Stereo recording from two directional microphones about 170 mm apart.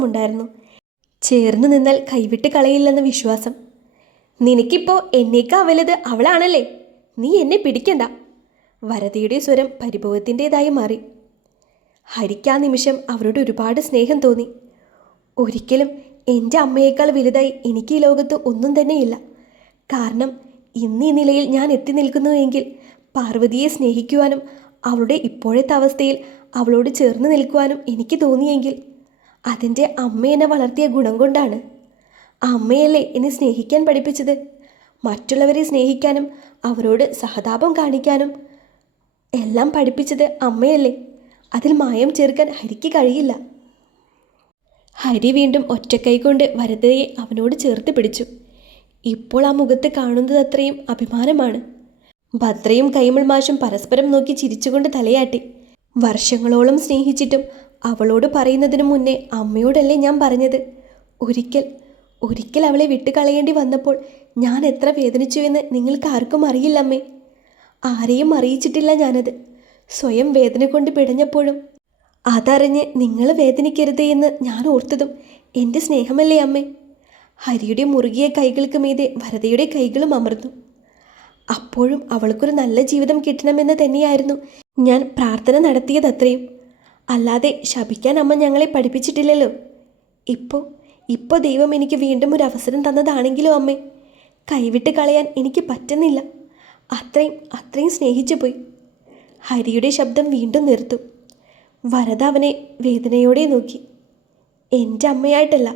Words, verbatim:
ഉണ്ടായിരുന്നു. ചേർന്ന് നിന്നാൽ കൈവിട്ട് കളയില്ലെന്ന വിശ്വാസം. നിനക്കിപ്പോൾ എന്നേക്കാൾ വലുത് അവളാണല്ലേ, നീ എന്നെ പിടിക്കണ്ട. വരദയുടെ സ്വരം പരിഭവത്തിൻ്റെതായി മാറി. ഹരിക്കാ നിമിഷം അവരോട് ഒരുപാട് സ്നേഹം തോന്നി. ഒരിക്കലും എൻ്റെ അമ്മയേക്കാൾ വലുതായി എനിക്ക് ഈ ലോകത്ത് ഒന്നും തന്നെയില്ല. കാരണം ഇന്ന് ഈ നിലയിൽ ഞാൻ എത്തി നിൽക്കുന്നുവെങ്കിൽ പാർവതിയെ സ്നേഹിക്കുവാനും അവളുടെ ഇപ്പോഴത്തെ അവസ്ഥയിൽ അവളോട് ചേർന്ന് നിൽക്കുവാനും എനിക്ക് തോന്നിയെങ്കിൽ അതിൻ്റെ അമ്മ എന്നെ വളർത്തിയ ഗുണം കൊണ്ടാണ്. അമ്മയല്ലേ എന്നെ സ്നേഹിക്കാൻ പഠിപ്പിച്ചത്. മറ്റുള്ളവരെ സ്നേഹിക്കാനും അവരോട് സഹതാപം കാണിക്കാനും എല്ലാം പഠിപ്പിച്ചത് അമ്മയല്ലേ. അതിൽ മായം ചേർക്കാൻ ഹരിക്ക് കഴിയില്ല. ഹരി വീണ്ടും ഒറ്റക്കൈ കൊണ്ട് വരദയെ അവനോട് ചേർത്ത് പിടിച്ചു. ഇപ്പോൾ ആ മുഖത്ത് കാണുന്നത് അത്രയും അഭിമാനമാണ്. ഭദ്രയും കൈമൾ മാഷും പരസ്പരം നോക്കി ചിരിച്ചുകൊണ്ട് തലയാട്ടി. വർഷങ്ങളോളം സ്നേഹിച്ചിട്ടും അവളോട് പറയുന്നതിനു മുന്നേ അമ്മയോടല്ലേ ഞാൻ പറഞ്ഞത്. ഒരിക്കൽ ഒരിക്കൽ അവളെ വിട്ടുകളയേണ്ടി വന്നപ്പോൾ ഞാൻ എത്ര വേദനിച്ചുവെന്ന് നിങ്ങൾക്ക് ആർക്കും അറിയില്ലമ്മേ. ആരെയും അറിയിച്ചിട്ടില്ല ഞാനത്. സ്വയം വേദന കൊണ്ട് പിടഞ്ഞപ്പോഴും അതറിഞ്ഞ് നിങ്ങൾ വേദനിക്കരുതേ എന്ന് ഞാൻ ഓർത്തതും എൻ്റെ സ്നേഹമല്ലേ അമ്മേ. ഹരിയുടെ മുറുകിയ കൈകൾക്ക് മീതെ വരദയുടെ കൈകളും അമർന്നു. അപ്പോഴും അവൾക്കൊരു നല്ല ജീവിതം കിട്ടണമെന്ന് തന്നെയായിരുന്നു ഞാൻ പ്രാർത്ഥന നടത്തിയതത്രയും. അല്ലാതെ ശപിക്കാൻ അമ്മ ഞങ്ങളെ പഠിപ്പിച്ചിട്ടില്ലല്ലോ. ഇപ്പോൾ ഇപ്പോൾ ദൈവം എനിക്ക് വീണ്ടും ഒരു അവസരം തന്നതാണെങ്കിലും അമ്മേ, കൈവിട്ട് കളയാൻ എനിക്ക് പറ്റുന്നില്ല. അത്രയും അത്രയും സ്നേഹിച്ചു പോയി. ഹരിയുടെ ശബ്ദം വീണ്ടും നിർത്തു. വരദ അവനെ വേദനയോടെ നോക്കി. എൻ്റെ അമ്മയായിട്ടല്ല,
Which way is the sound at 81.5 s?
55° right (ahead or behind).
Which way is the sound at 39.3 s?
55° right (ahead or behind).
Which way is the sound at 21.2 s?
55° right (ahead or behind).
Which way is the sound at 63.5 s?
50° right (ahead or behind).